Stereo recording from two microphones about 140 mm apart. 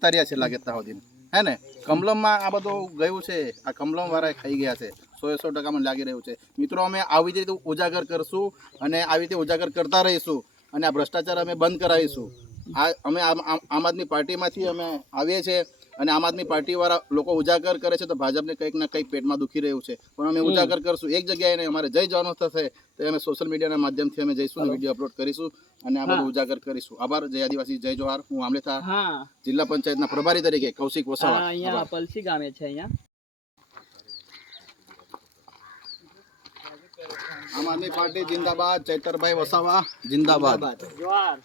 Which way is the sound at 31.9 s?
90° left.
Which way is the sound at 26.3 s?
35° right (ahead or behind).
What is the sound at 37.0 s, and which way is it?
Goose, 35° right (ahead or behind).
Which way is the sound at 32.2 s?
75° left (ahead or behind).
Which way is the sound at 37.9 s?
60° right (ahead or behind).